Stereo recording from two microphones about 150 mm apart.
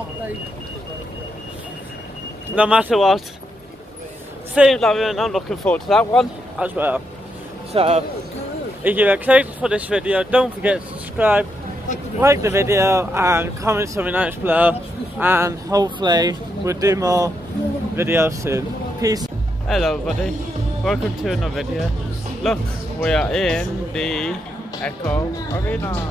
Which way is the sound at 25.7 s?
10° left (ahead or behind).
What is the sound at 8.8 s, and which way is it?
Speech, 10° right (ahead or behind).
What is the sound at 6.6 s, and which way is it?
Speech, 10° right (ahead or behind).